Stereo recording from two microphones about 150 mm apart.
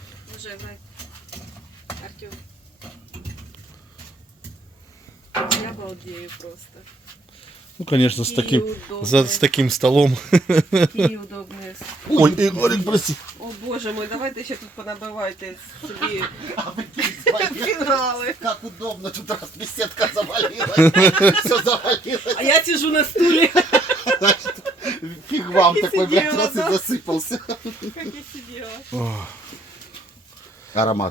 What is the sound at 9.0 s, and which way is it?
Speech, 5° left (ahead or behind).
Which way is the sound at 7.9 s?
40° left (ahead or behind).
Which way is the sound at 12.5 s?
20° left (ahead or behind).